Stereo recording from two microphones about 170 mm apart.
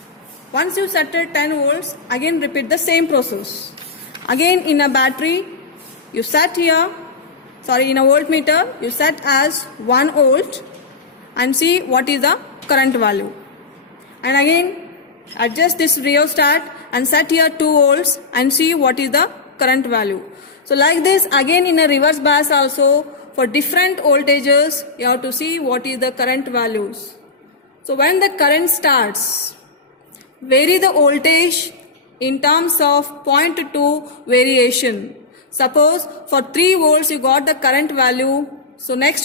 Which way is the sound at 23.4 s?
75° left (ahead or behind).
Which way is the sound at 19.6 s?
70° left (ahead or behind).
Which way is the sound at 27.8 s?
70° left (ahead or behind).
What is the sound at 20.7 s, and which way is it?
A woman's voice, 85° left.